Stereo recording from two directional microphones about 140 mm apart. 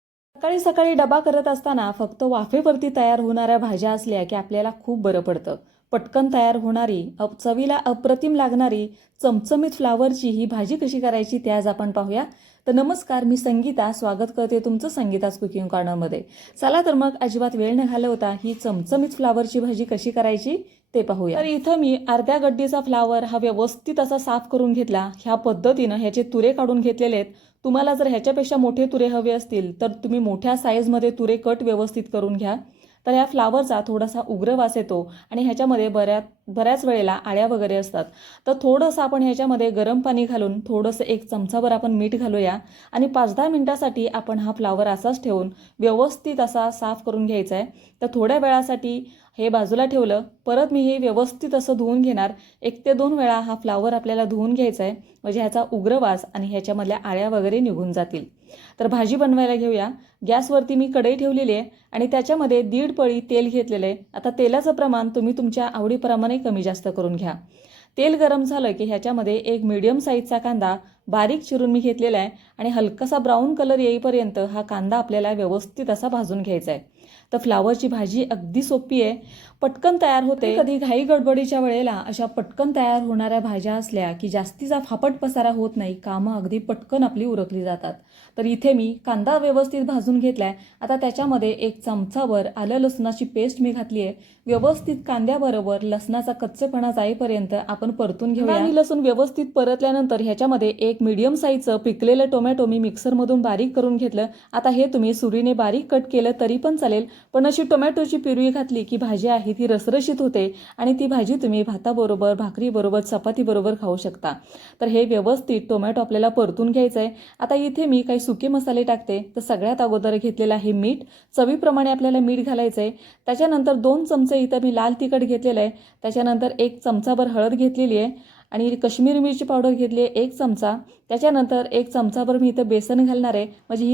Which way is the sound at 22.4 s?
35° right (ahead or behind).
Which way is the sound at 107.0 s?
25° right (ahead or behind).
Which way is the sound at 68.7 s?
35° right (ahead or behind).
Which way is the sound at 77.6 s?
30° right (ahead or behind).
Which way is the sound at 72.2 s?
5° left (ahead or behind).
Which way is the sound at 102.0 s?
25° right (ahead or behind).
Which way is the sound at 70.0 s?
35° right (ahead or behind).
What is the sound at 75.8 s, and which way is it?
A woman's voice, 30° right (ahead or behind).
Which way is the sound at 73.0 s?
30° right (ahead or behind).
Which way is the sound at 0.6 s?
35° right (ahead or behind).